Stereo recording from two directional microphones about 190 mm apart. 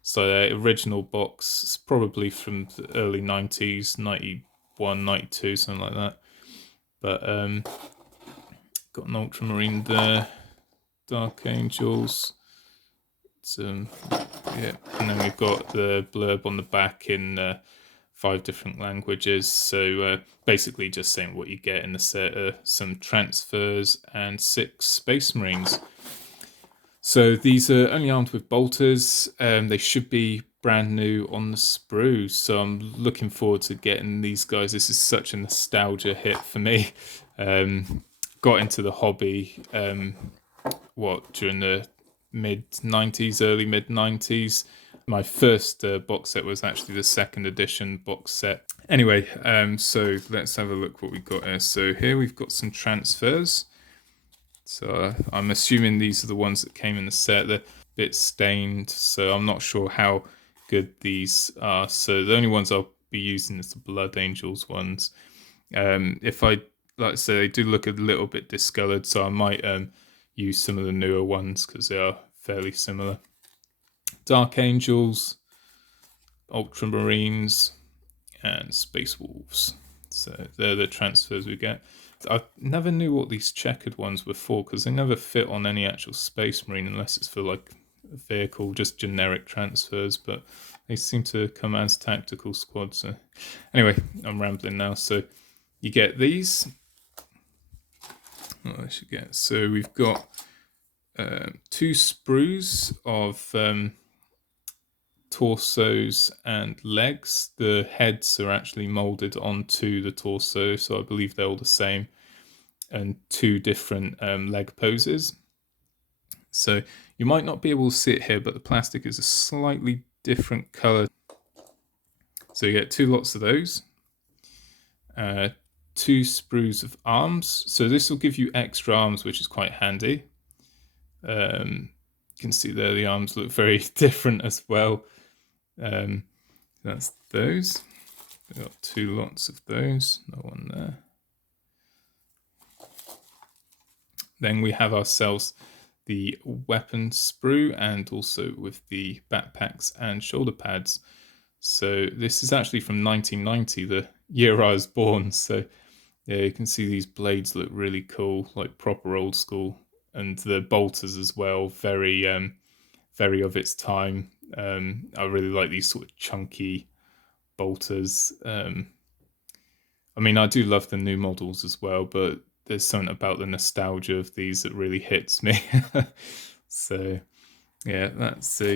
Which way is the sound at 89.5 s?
35° left (ahead or behind).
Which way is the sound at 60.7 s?
35° left (ahead or behind).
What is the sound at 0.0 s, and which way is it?
Speech, 30° left (ahead or behind).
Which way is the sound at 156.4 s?
35° left (ahead or behind).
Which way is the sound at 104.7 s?
35° left (ahead or behind).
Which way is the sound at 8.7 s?
30° left (ahead or behind).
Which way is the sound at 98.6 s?
55° left (ahead or behind).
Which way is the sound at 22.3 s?
30° left (ahead or behind).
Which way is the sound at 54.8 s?
50° left (ahead or behind).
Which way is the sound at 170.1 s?
35° left (ahead or behind).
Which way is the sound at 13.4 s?
35° left (ahead or behind).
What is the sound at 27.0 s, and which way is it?
Speech, 30° left (ahead or behind).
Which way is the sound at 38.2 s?
45° left (ahead or behind).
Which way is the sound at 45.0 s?
30° left (ahead or behind).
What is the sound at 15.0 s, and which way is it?
Speech, 35° left (ahead or behind).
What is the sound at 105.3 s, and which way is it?
Speech, 35° left (ahead or behind).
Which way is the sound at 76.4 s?
35° left (ahead or behind).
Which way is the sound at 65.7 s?
50° left (ahead or behind).